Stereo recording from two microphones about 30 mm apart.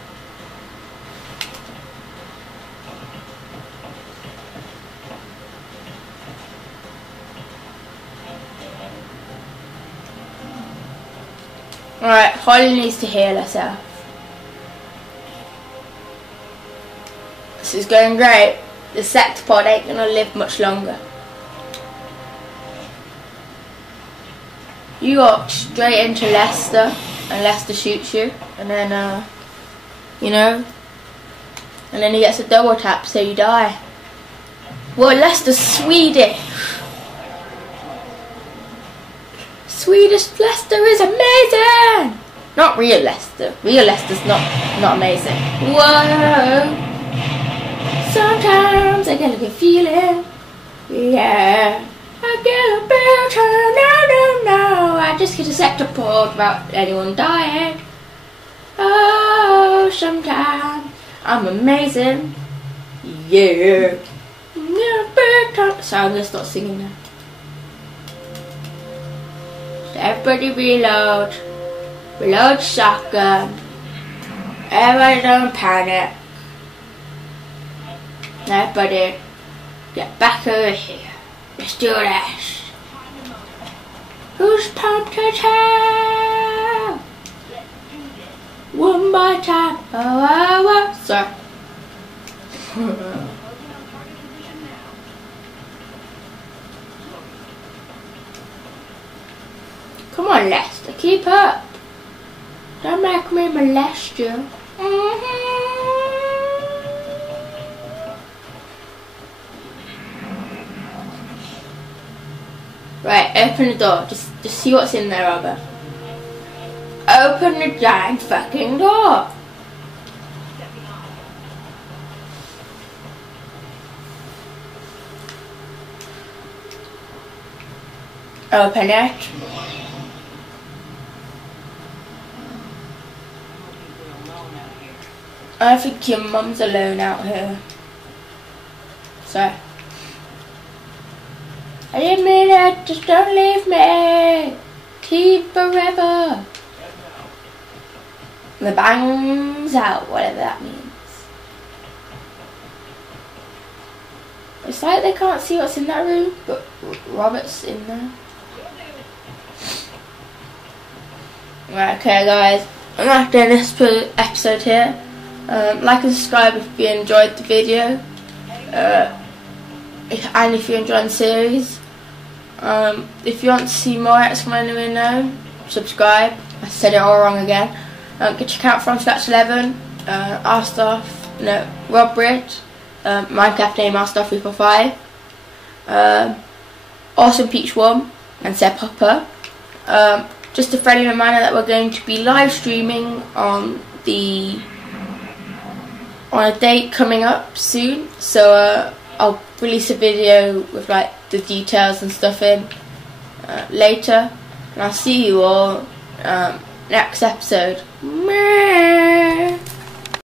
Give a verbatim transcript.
Alright, Holly needs to heal herself. This is going great. The Sectopod ain't gonna live much longer. You got straight into Lester, and Lester shoots you, and then, uh, you know, and then he gets a double tap, so you die. Well, Lester's Swedish. Swedish Lester is amazing! Not real Lester. Real Lester's not, not amazing. Whoa! Sometimes I get a good feeling. Yeah. I get a better. No, no, no. I just hit a Sectopod without anyone dying. Oh, sometimes I'm amazing. Yeah. Sorry, I'm gonna start singing now. So everybody reload. Reload shotgun. Everybody don't panic. Everybody get back over here. Let's do this. Who's pumped her time? One more time. Oh, oh, oh. Sorry. Come on, Lester. Keep up. Don't make me molest you. Mm-hmm. Right, open the door. Just, just see what's in there, Robert. Open the dang fucking door. Open it. I think your mum's alone out here. Sorry. I didn't mean it, just don't leave me. Keep forever. The bang's out, whatever that means. It's like they can't see what's in that room, but Robert's in there. Right, okay guys, I'm going to end this episode here. Um, like and subscribe if you enjoyed the video. Uh, if, and if you enjoyed the series. Um, if you want to see more X-Men Unknown, subscribe. I said it all wrong again. Um, get your account from Scratch eleven, uh, Rstoff, no, Rob Bridge, um, Minecraft name Rstoff three four five, um, Awesome Peach one, and Seb Hopper. Um, just a friendly reminder that we're going to be live streaming on the on a date coming up soon. So uh, I'll release a video with like the details and stuff in uh, later, and I'll see you all um, next episode.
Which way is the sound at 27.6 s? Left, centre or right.
Right.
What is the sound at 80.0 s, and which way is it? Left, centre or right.
Speech, right.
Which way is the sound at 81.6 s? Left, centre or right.
Centre.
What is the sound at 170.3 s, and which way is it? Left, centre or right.
Speech, centre.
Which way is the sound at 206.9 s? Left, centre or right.
Right.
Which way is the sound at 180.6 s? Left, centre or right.
Right.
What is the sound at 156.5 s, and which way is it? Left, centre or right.
Speech, right.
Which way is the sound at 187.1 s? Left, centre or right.
Centre.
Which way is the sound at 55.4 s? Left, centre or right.
Centre.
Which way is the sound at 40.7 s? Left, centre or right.
Centre.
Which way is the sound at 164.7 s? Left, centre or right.
Centre.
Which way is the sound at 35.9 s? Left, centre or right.
Right.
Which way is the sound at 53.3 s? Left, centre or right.
Centre.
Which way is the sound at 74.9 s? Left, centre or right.
Centre.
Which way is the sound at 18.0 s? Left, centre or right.
Right.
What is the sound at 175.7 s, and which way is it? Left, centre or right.
Speech, right.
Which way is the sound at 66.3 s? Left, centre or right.
Centre.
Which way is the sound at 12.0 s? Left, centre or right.
Right.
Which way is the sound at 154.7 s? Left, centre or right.
Centre.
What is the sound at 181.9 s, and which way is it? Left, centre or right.
Speech, right.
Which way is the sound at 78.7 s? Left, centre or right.
Centre.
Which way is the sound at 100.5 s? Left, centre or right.
Centre.